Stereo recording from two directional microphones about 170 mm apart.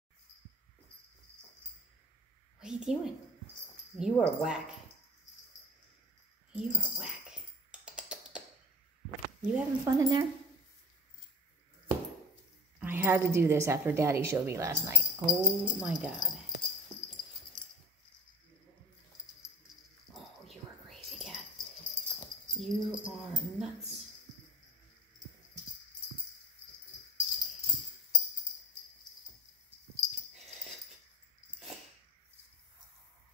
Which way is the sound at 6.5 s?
Centre (ahead or behind).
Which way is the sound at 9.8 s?
20° right (ahead or behind).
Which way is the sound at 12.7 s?
10° right (ahead or behind).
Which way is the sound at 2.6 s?
5° right (ahead or behind).